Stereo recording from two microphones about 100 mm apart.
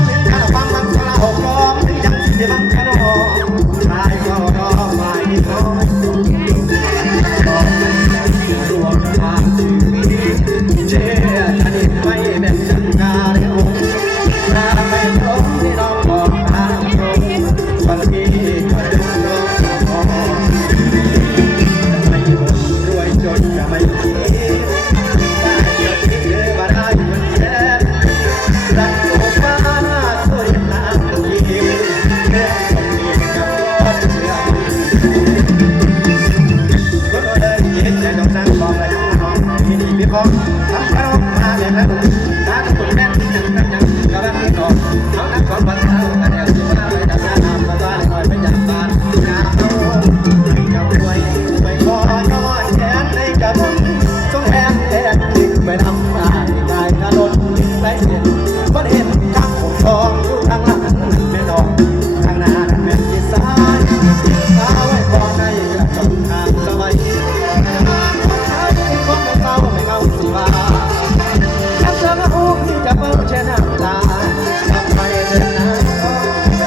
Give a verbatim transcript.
ถ้าฟังมันกระหกร้องยังที่มันกระโดดชายก็รอไม่น้อยบอกรวมทางชีวิตเชื่อฉันไม่เป็นจังกาเดียวถ้าไม่ตรงที่น้องบอกทางตรงวันนี้ก็ดึงน้องพอไม่บ่นรวยจนจะไม่คิดได้จะคิดหรือว่าได้คนแย่รักตัวฟ้าสวยงามยิ่งแค่คนเดียวกับคนเดียวคนเดินเย็นและต้องนั่งบอกเลยน้องที่นี่พี่พ่อทำขนมมาแบบนั้นตาทุกคนแน่นยังนั่งยังกำลังนอนน้องนักก่อนวันเช้าแต่เดี๋ยวสุภาพไปทำงานทำมาบ้านคอยไปจัดบ้านงานโตให้เจ้ารวยไปขอนอนแขนในกระบุนจงแอบแอบทิ้งไปทำได้ได้กระโดดไปเห็นก็เห็นทั้งผมทองอยู่ทางหลังแม่ดอกทางหน้าแม่ที่ซ้ายข้าไว้พอในกระจกทางสบายคนไม่เศร้าไม่เงาสิว่าแค่เธอมาอุ้มที่จะเฝ้าแช่น้ำตาทำไมเดินหน้า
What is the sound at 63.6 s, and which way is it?
Music, 30° right (ahead or behind).